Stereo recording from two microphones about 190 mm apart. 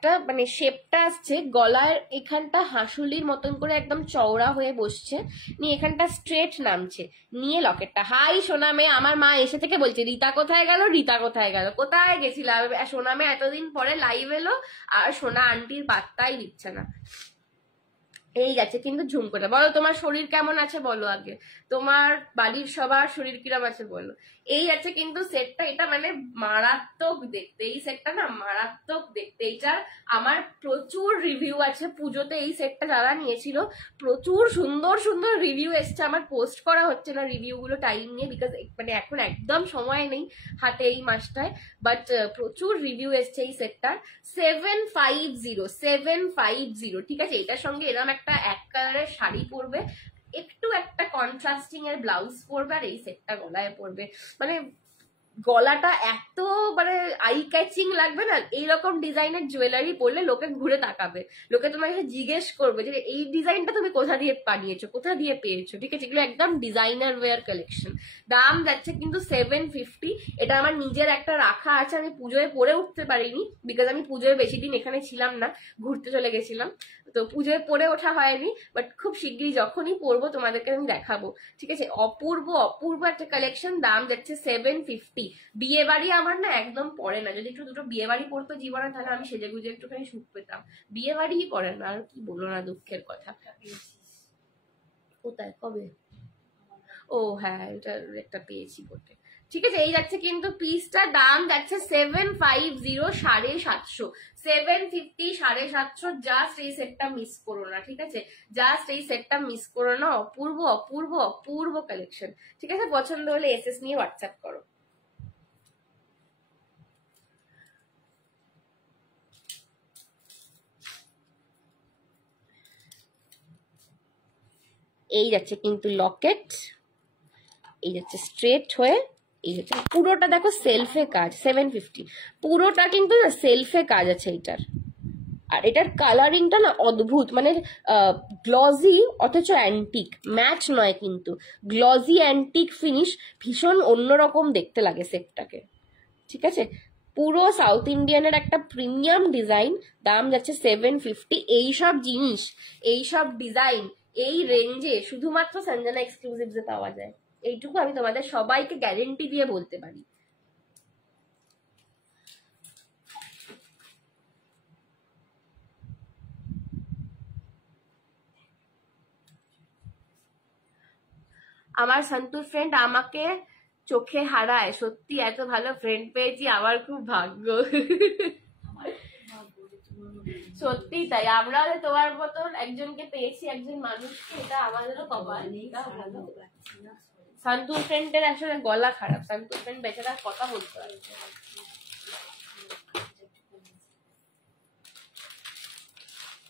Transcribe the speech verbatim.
একটা মানে শেপটা আসছে, গলার এখানটা হাঁসুলির মতন করে একদম চওড়া হয়ে বসছে, নিয়ে এখানটা স্ট্রেট নামছে, নিয়ে লকেটটা। হাই সোনা মেয়ে, আমার মা এসে থেকে বলছে রীতা কোথায় গেল, রীতা কোথায় গেল, কোথায় গেছিলাম? সোনা মেয়ে এতদিন পরে লাইভ এলো আর সোনা আন্টির পাত্তাই দিচ্ছে না। এই গেছে কিন্তু ঝুমকোটা। বলো তোমার শরীর কেমন আছে বলো আগে, তোমার বাড়ির সবার শরীর কিরম আছে বলো। এই আছে কিন্তু সেটটা, এটা মানে মারাত্মক দেখতে, এই সেটটা না মারাত্মক দেখতে। এইটার আমার প্রচুর রিভিউ আছে, পুজোতে এই সেটটা যারা নিয়েছিল প্রচুর সুন্দর সুন্দর রিভিউ এসছে। আমার পোস্ট করা হচ্ছে না রিভিউ গুলো টাইম নিয়ে, বিকজ মানে এখন একদম সময় নেই হাতে এই মাসটায়, বাট প্রচুর রিভিউ এসছে এই সেটটার। Seven five zero seven five zero ঠিক আছে। এটার সঙ্গে এরকম একটা এক কালারের শাড়ি পরবে, একটু একটা কন্ট্রাস্টিং এর ব্লাউজ পরবে, আর এই সেটটা গলায় পরবে। মানে গলাটা এত মানে আই ক্যাচিং লাগবে না, এইরকম ডিজাইনের জুয়েলারি পরলে লোকে ঘুরে তাকাবে, লোকে তোমাকে জিজ্ঞেস করবে যে এই ডিজাইনটা তুমি কোথা দিয়ে বানিয়েছো, কোথা দিয়ে পেয়েছো, ঠিক আছে। এগুলো একদম ডিজাইনার ওয়্যার কালেকশন। দাম যাচ্ছে কিন্তু সেভেন ফিফটি। এটা আমার নিজের একটা রাখা আছে, আমি পুজোয় পরে উঠতে পারিনি, বিকজ আমি পুজোয় বেশি দিন এখানে ছিলাম না, ঘুরতে চলে গেছিলাম, তো পুজোয় পরে ওঠা হয়নি। বাট খুব শিগগিরই যখনই পরবো তোমাদেরকে আমি দেখাবো, ঠিক আছে। অপূর্ব অপূর্ব একটা কালেকশন। দাম যাচ্ছে সেভেন ফিফটি। বিয়ে বাড়ি আমার না একদম পরে না, যদি একটু দুটো বিয়ে বাড়ি পড়তো জীবনে তাহলে আমি সেজে গুজে একটুখানি সুখ পেতাম। বিয়ে বাড়িই পড়ে না, আর কি বলো না, দুঃখের কথা। কোথায় কবে? ও হ্যাঁ, এটা একটা পেয়েছি বটে, ঠিক আছে। এই যাচ্ছে কিন্তু পিসটার দাম যাচ্ছে সেভেন ফাইভ জিরো, সাড়ে সাতশো। সেভেন ফিফটি, সাড়ে সাতশো। জাস্ট এই সেটটা মিস করো না, ঠিক আছে। জাস্ট এই সেটটা মিস করো না। অপূর্ব অপূর্ব অপূর্ব কালেকশন, ঠিক আছে। পছন্দ হলে এস এস নিয়ে হোয়াটসঅ্যাপ করো। এই যাচ্ছে কিন্তু লকেট, এই যাচ্ছে স্ট্রেট হয়ে, এই যাচ্ছে পুরোটা দেখো সেলফে কাজ। সেভেন ফিফটি পুরোটা কিন্তু না সেলফে কাজ আছে এটার, আর এটার কালারিংটা না অদ্ভুত, মানে গ্লজি অথচ অ্যান্টিক, ম্যাচ নয় কিন্তু, গ্লজি অ্যান্টিক ফিনিশ, ভীষণ অন্যরকম দেখতে লাগে সেটটাকে, ঠিক আছে। পুরো সাউথ ইন্ডিয়ানের একটা প্রিমিয়াম ডিজাইন। দাম যাচ্ছে সেভেন ফিফটি। এইসব জিনিস, এইসব ডিজাইন এই রেঞ্জে শুধুমাত্র সঞ্জনা এক্সক্লুসিভসে পাওয়া যায়, এইটুকু আমি তোমাদের সবাইকে গ্যারেন্টি দিয়ে বলতে পারি। আমার সন্তুর ফ্রেন্ড আমাকে চোখে হারায়, সত্যি এত ভালো ফ্রেন্ড পেয়েছি, আমার খুব ভাগ্য। সত্যি তাই, আমরা তোমার মতন একজনকে পেয়েছি, একজন মানুষকে, এটা আমাদেরও কপাল। সন্তুর ফ্রেন্ডের আসলে গলা খারাপ, সন্তুর ফ্রেন্ড বেচারা কথা বলতে পারে।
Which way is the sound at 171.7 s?
10° right (ahead or behind).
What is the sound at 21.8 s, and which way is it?
A woman's voice, 15° right (ahead or behind).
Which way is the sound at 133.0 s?
25° right (ahead or behind).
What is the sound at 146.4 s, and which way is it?
A woman's voice, 25° right (ahead or behind).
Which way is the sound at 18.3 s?
15° right (ahead or behind).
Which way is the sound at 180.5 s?
10° left (ahead or behind).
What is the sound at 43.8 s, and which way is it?
A woman's voice, 15° right (ahead or behind).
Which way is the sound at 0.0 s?
20° right (ahead or behind).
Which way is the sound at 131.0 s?
25° right (ahead or behind).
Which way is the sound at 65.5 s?
20° right (ahead or behind).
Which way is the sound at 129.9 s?
25° right (ahead or behind).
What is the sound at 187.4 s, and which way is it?
A woman's voice, 10° right (ahead or behind).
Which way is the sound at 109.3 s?
15° right (ahead or behind).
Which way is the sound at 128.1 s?
20° right (ahead or behind).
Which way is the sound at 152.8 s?
20° right (ahead or behind).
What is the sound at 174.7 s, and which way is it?
A woman's voice, 10° right (ahead or behind).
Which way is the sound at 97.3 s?
20° right (ahead or behind).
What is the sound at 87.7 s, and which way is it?
A woman's voice, 15° right (ahead or behind).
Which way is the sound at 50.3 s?
15° right (ahead or behind).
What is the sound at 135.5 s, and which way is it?
A woman's voice, 20° right (ahead or behind).